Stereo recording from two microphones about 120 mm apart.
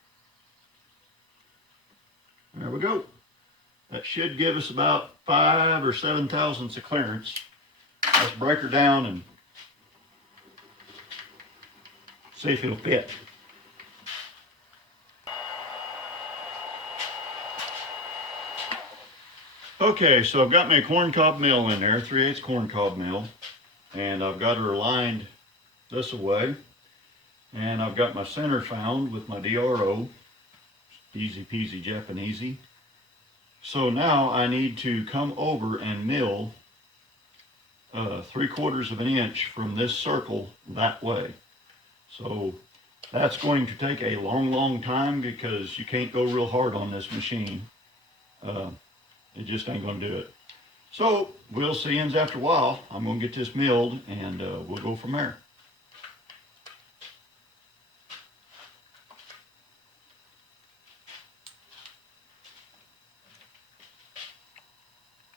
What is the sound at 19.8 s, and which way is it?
A man's voice, 65° right (ahead or behind).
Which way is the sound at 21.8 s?
60° right (ahead or behind).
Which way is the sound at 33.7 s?
60° right (ahead or behind).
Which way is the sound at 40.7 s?
55° right (ahead or behind).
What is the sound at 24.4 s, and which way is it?
Speech, 60° right (ahead or behind).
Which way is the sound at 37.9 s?
60° right (ahead or behind).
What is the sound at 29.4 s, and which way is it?
Speech, 40° right (ahead or behind).